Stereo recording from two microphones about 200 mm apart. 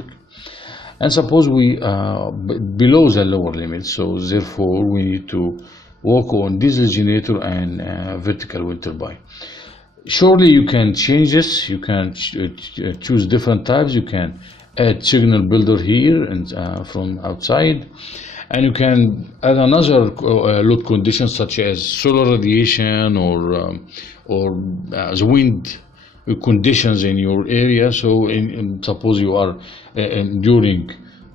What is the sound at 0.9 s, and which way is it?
Speech, 20° left (ahead or behind).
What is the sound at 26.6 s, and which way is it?
A man's voice, 35° left (ahead or behind).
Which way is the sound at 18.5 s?
35° left (ahead or behind).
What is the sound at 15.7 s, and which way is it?
Speech, 20° left (ahead or behind).